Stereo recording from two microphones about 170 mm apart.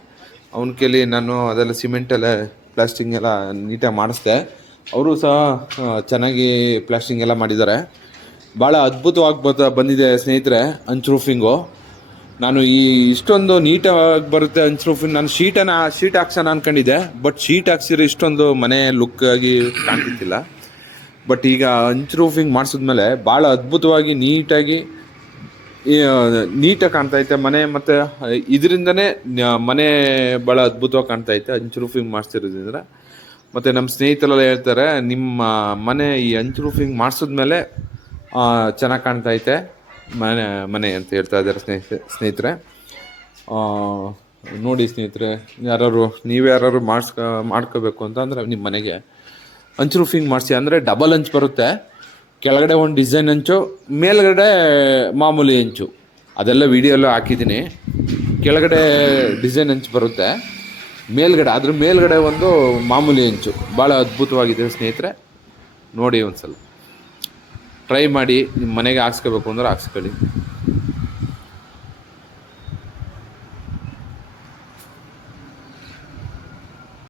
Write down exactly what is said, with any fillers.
ಅವನ ಕೈಲಿ ನಾನು ಅದೆಲ್ಲ ಸಿಮೆಂಟೆಲ್ಲ ಪ್ಲಾಸ್ಟಿಂಗ್ ಎಲ್ಲ ನೀಟಾಗಿ ಮಾಡಿಸ್ದೆ. ಅವರು ಸಹ ಚೆನ್ನಾಗಿ ಪ್ಲಾಸ್ಟಿಂಗ್ ಎಲ್ಲ ಮಾಡಿದ್ದಾರೆ. ಭಾಳ ಅದ್ಭುತವಾಗಿ ಬ ಬಂದಿದೆ ಸ್ನೇಹಿತರೆ ಅಂಚ್ ರೂಫಿಂಗು. ನಾನು ಈ ಇಷ್ಟೊಂದು ನೀಟಾಗಿ ಬರುತ್ತೆ ಅಂಚ್ ರೂಫಿಂಗ್, ನಾನು ಶೀಟನ್ನು ಶೀಟ್ ಹಾಕ್ಸೋಣ ಅಂದ್ಕೊಂಡಿದ್ದೆ, ಬಟ್ ಶೀಟ್ ಹಾಕ್ಸಿದ್ರೆ ಇಷ್ಟೊಂದು ಮನೆ ಲುಕ್ ಆಗಿ ಕಾಣ್ತಿದ್ದಿಲ್ಲ. ಬಟ್ ಈಗ ಅಂಚ್ ರೂಫಿಂಗ್ ಮಾಡಿಸಿದ್ಮೇಲೆ ಭಾಳ ಅದ್ಭುತವಾಗಿ ನೀಟಾಗಿ ನೀಟಾಗಿ ಕಾಣ್ತೈತೆ ಮನೆ. ಮತ್ತು ಇದರಿಂದನೇ ಮನೆ ಭಾಳ ಅದ್ಭುತವಾಗಿ ಕಾಣ್ತೈತೆ ಅಂಚ್ ರೂಫಿಂಗ್ ಮಾಡಿಸ್ತಿರೋದ್ರಿಂದ. ಮತ್ತು ನಮ್ಮ ಸ್ನೇಹಿತರೆಲ್ಲ ಹೇಳ್ತಾರೆ ನಿಮ್ಮ ಮನೆ ಈ ಅಂಚ್ ರೂಫಿಂಗ್ ಮಾಡಿಸಿದ್ಮೇಲೆ ಚೆನ್ನಾಗಿ ಕಾಣ್ತೈತೆ ಮನೆ ಮನೆ ಅಂತ ಹೇಳ್ತಾ ಇದ್ದಾರೆ ಸ್ನೇಹಿತ ಸ್ನೇಹಿತರೆ ನೋಡಿ ಸ್ನೇಹಿತರೆ, ಯಾರು ನೀವು ಯಾರು ಮಾಡಿಸ್ಕ ಮಾಡ್ಕೋಬೇಕು ಅಂತ ಅಂದರೆ ನಿಮ್ಮ ಮನೆಗೆ ಅಂಚ್ ರೂಫಿಂಗ್ ಮಾಡಿಸಿ. ಅಂದರೆ ಡಬಲ್ ಅಂಚ್ ಬರುತ್ತೆ, ಕೆಳಗಡೆ ಒಂದು ಡಿಸೈನ್ ಅಂಚು, ಮೇಲ್ಗಡೆ ಮಾಮೂಲಿ ಅಂಚು. ಅದೆಲ್ಲ ವೀಡಿಯೋಲ್ಲೂ ಹಾಕಿದ್ದೀನಿ. ಕೆಳಗಡೆ ಡಿಸೈನ್ ಅಂಚು ಬರುತ್ತೆ, ಮೇಲ್ಗಡೆ ಅದ್ರ ಮೇಲ್ಗಡೆ ಒಂದು ಮಾಮೂಲಿ ಅಂಚು. ಭಾಳ ಅದ್ಭುತವಾಗಿದೆ ಸ್ನೇಹಿತರೆ, ನೋಡಿ ಒಂದು ಸಲ ಟ್ರೈ ಮಾಡಿ. ನಿಮ್ಮ ಮನೆಗೆ ಹಾಕ್ಸ್ಕೋಬೇಕು ಅಂದ್ರೆ ಹಾಕ್ಸ್ಕೊಳ್ಳಿ.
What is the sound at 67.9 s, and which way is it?
A man's voice, 5° left (ahead or behind).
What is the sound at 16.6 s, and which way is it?
A man's voice, 40° left (ahead or behind).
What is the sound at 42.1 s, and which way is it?
Speech, 25° left (ahead or behind).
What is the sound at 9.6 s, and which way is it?
Speech, 15° left (ahead or behind).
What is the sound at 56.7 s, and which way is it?
Speech, 15° left (ahead or behind).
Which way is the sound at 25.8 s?
25° left (ahead or behind).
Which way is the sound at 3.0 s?
25° left (ahead or behind).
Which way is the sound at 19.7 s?
20° left (ahead or behind).